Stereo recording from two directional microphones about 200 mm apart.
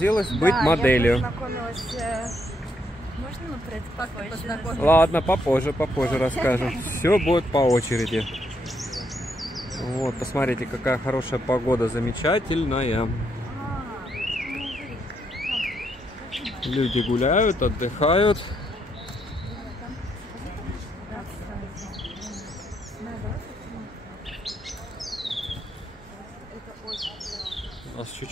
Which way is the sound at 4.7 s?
10° left (ahead or behind).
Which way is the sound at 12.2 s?
25° left (ahead or behind).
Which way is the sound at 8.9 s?
Centre (ahead or behind).